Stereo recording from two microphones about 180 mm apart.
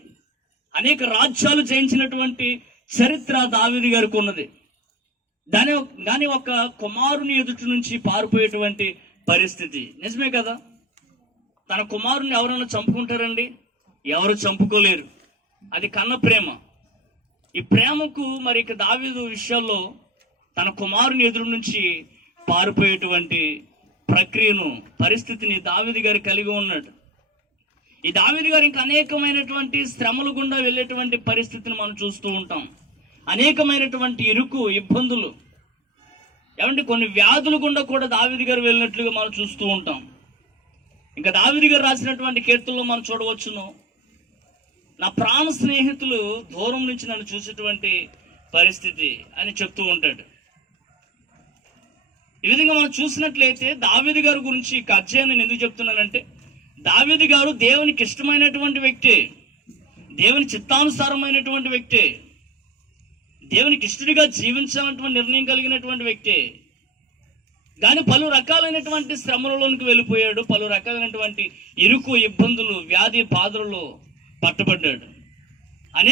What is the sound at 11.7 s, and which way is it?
A man's voice, 55° right (ahead or behind).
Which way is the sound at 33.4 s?
40° right (ahead or behind).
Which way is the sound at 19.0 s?
55° right (ahead or behind).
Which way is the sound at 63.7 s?
45° right (ahead or behind).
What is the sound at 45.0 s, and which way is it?
A man's voice, 45° right (ahead or behind).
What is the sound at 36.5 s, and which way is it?
A man's voice, 45° right (ahead or behind).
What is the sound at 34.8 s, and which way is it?
A man's voice, 30° right (ahead or behind).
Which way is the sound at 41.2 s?
45° right (ahead or behind).